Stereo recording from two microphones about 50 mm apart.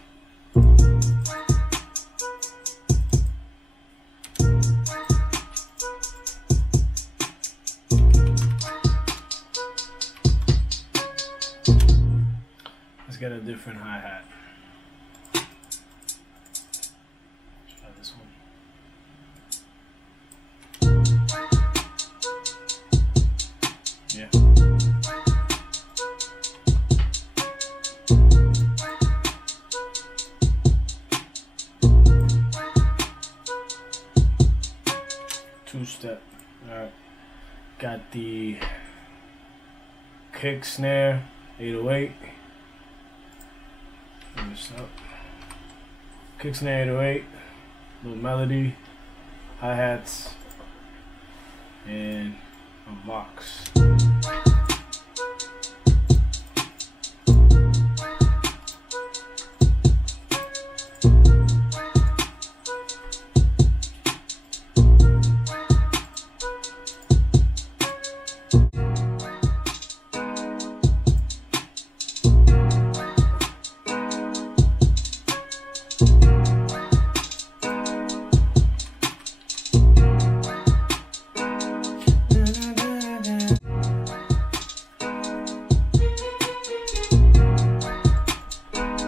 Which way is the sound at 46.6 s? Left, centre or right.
Left.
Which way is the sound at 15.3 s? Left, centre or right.
Left.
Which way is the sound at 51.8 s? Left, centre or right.
Centre.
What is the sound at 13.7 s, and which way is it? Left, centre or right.
A man's voice, centre.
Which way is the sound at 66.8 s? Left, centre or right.
Left.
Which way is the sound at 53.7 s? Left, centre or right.
Left.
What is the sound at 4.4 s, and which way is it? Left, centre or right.
Music, left.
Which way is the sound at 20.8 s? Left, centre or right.
Left.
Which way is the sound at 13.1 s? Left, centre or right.
Centre.